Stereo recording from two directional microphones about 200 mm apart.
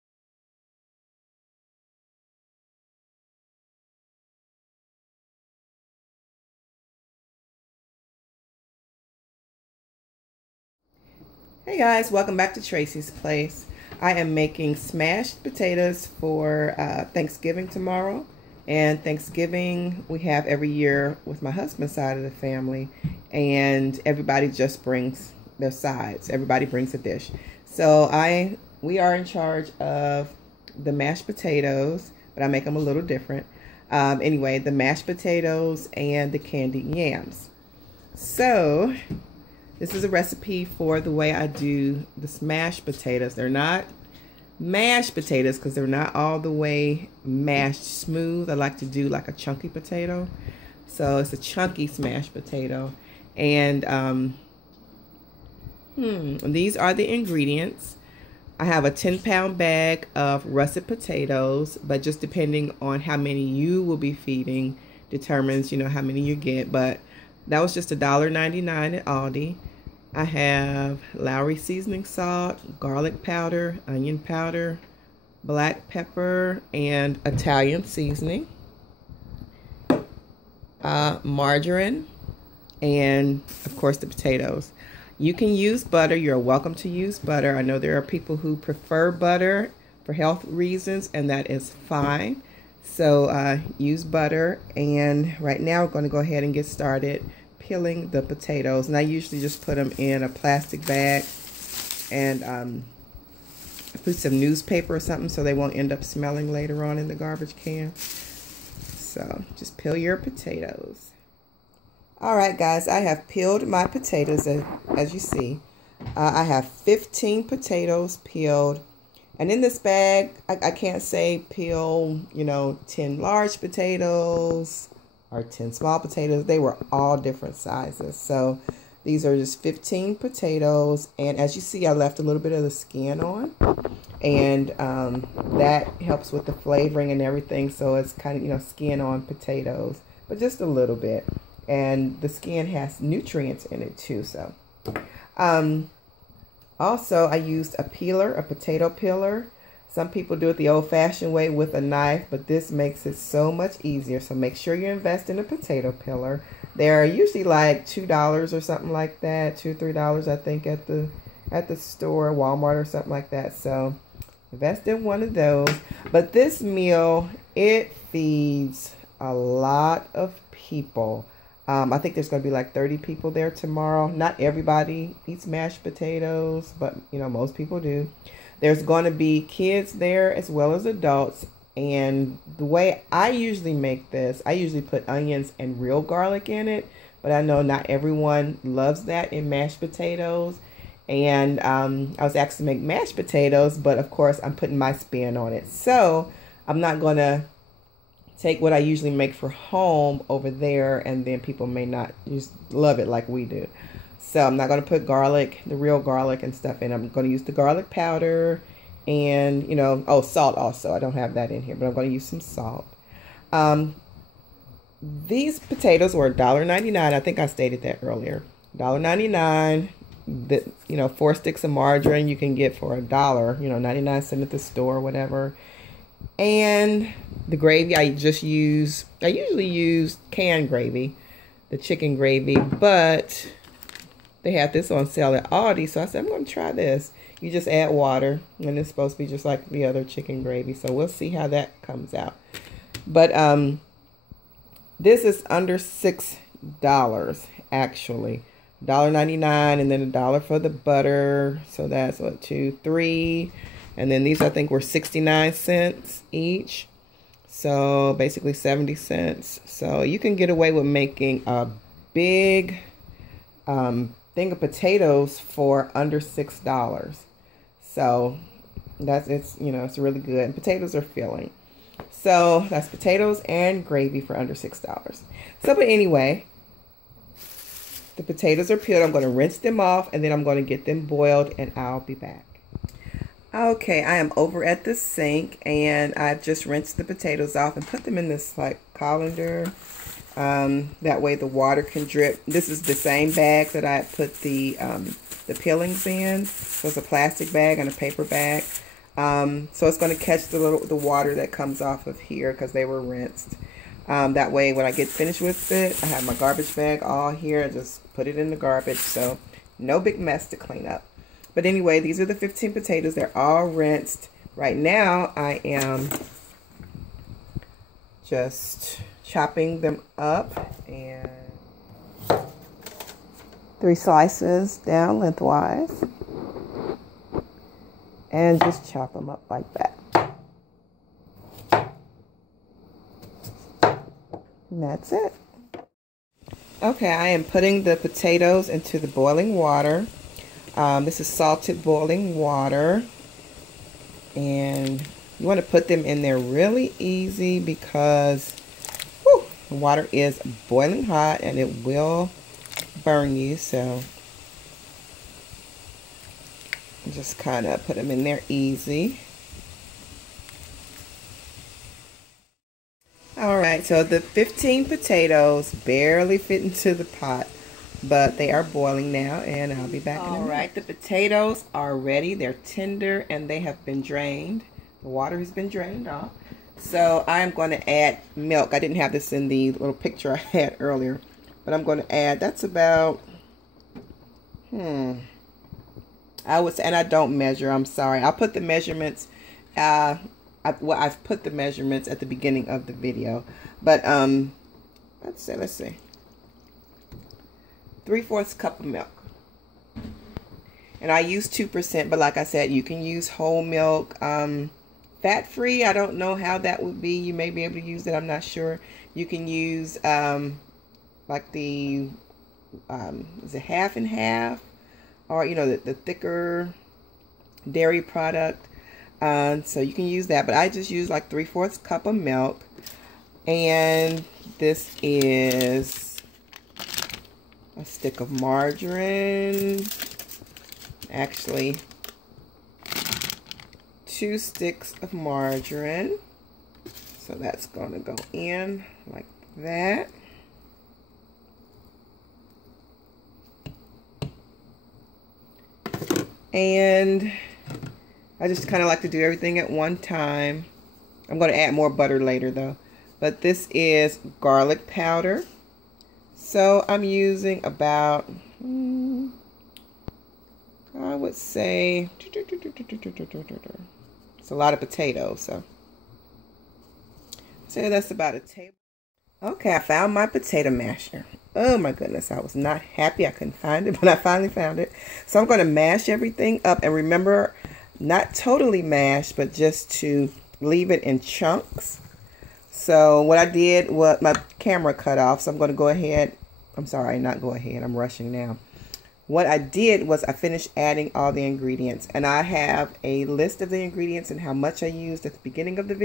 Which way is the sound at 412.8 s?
10° left (ahead or behind).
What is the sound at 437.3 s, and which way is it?
Speech, 5° right (ahead or behind).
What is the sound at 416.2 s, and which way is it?
Speech, 5° left (ahead or behind).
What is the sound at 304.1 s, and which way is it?
Speech, centre (ahead or behind).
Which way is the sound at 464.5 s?
5° right (ahead or behind).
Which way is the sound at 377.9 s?
5° right (ahead or behind).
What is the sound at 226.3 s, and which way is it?
Speech, 10° right (ahead or behind).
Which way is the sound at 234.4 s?
5° right (ahead or behind).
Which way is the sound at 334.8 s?
Centre (ahead or behind).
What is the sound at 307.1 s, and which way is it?
Speech, 5° left (ahead or behind).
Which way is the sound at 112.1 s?
5° left (ahead or behind).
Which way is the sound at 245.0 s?
Centre (ahead or behind).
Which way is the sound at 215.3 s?
Centre (ahead or behind).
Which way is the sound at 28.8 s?
15° left (ahead or behind).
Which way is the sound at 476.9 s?
10° left (ahead or behind).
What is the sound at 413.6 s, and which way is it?
Speech, 5° right (ahead or behind).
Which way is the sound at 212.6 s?
10° left (ahead or behind).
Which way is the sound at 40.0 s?
Centre (ahead or behind).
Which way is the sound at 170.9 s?
10° left (ahead or behind).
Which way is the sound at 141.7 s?
Centre (ahead or behind).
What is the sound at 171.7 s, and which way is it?
Speech, 5° right (ahead or behind).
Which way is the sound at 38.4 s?
Centre (ahead or behind).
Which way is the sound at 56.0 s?
15° left (ahead or behind).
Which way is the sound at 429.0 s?
10° right (ahead or behind).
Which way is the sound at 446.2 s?
5° right (ahead or behind).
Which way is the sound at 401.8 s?
5° right (ahead or behind).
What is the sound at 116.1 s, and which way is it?
Speech, 5° left (ahead or behind).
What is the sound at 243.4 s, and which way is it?
Speech, centre (ahead or behind).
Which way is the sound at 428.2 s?
5° left (ahead or behind).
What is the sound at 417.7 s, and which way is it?
Speech, 10° right (ahead or behind).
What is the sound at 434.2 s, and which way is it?
Speech, 5° right (ahead or behind).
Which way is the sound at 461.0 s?
5° right (ahead or behind).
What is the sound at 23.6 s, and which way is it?
Speech, centre (ahead or behind).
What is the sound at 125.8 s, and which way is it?
Speech, 10° left (ahead or behind).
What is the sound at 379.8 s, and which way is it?
Speech, 10° left (ahead or behind).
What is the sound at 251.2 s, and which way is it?
Speech, 15° left (ahead or behind).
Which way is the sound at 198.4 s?
Centre (ahead or behind).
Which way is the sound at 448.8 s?
5° right (ahead or behind).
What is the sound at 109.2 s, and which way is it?
Speech, 5° left (ahead or behind).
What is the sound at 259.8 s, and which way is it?
Speech, 15° right (ahead or behind).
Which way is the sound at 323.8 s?
Centre (ahead or behind).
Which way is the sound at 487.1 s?
5° right (ahead or behind).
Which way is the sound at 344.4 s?
5° left (ahead or behind).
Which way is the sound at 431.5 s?
10° right (ahead or behind).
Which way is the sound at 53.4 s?
5° left (ahead or behind).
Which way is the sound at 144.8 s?
Centre (ahead or behind).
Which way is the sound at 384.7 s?
5° right (ahead or behind).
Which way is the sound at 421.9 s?
5° right (ahead or behind).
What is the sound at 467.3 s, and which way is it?
Speech, 5° right (ahead or behind).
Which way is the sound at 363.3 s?
5° left (ahead or behind).